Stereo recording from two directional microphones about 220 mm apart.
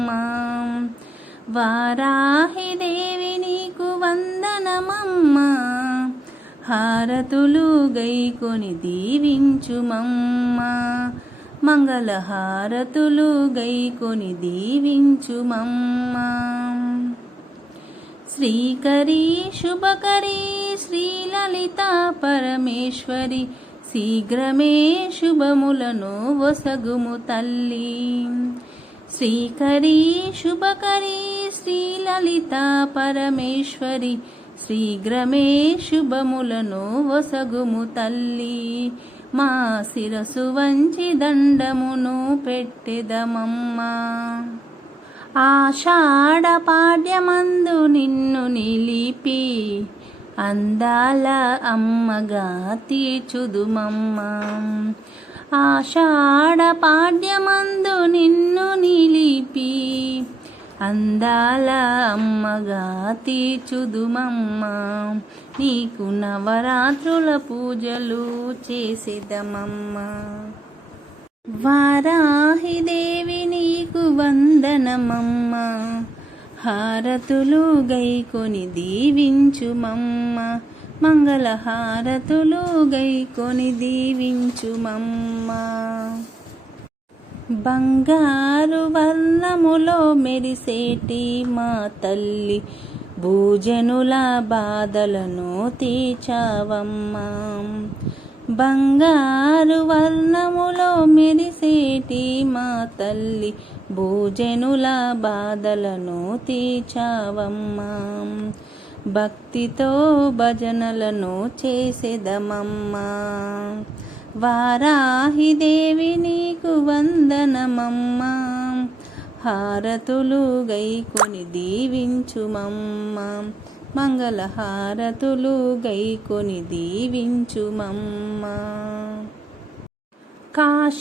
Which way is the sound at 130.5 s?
10° right (ahead or behind).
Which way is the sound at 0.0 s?
10° right (ahead or behind).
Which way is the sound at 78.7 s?
30° left (ahead or behind).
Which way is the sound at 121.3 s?
5° right (ahead or behind).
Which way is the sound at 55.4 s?
5° right (ahead or behind).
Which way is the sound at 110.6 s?
5° right (ahead or behind).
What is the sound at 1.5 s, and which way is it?
Music, 5° right (ahead or behind).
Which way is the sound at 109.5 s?
25° left (ahead or behind).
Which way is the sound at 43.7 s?
10° right (ahead or behind).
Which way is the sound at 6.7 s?
10° right (ahead or behind).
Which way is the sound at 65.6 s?
5° right (ahead or behind).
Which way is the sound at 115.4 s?
25° left (ahead or behind).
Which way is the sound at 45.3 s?
5° right (ahead or behind).